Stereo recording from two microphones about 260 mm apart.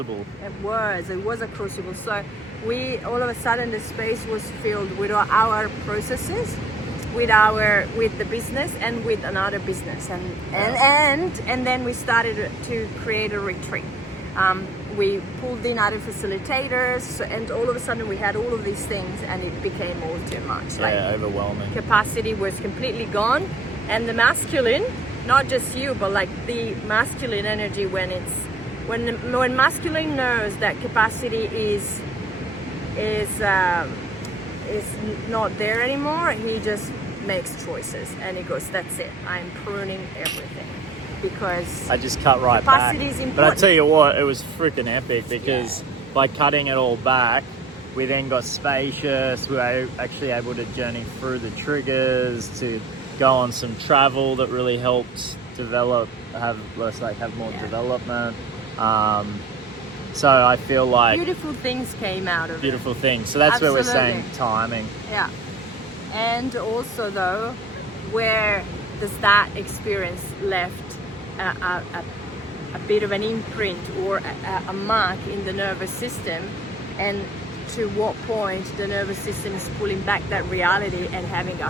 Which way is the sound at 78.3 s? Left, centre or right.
Centre.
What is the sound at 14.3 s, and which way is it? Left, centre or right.
A woman's voice, centre.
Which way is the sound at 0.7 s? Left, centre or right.
Centre.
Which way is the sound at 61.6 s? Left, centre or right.
Centre.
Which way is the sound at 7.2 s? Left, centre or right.
Centre.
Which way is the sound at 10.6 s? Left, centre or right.
Centre.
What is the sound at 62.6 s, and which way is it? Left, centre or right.
Speech, right.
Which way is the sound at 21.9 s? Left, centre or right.
Centre.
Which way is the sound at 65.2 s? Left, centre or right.
Centre.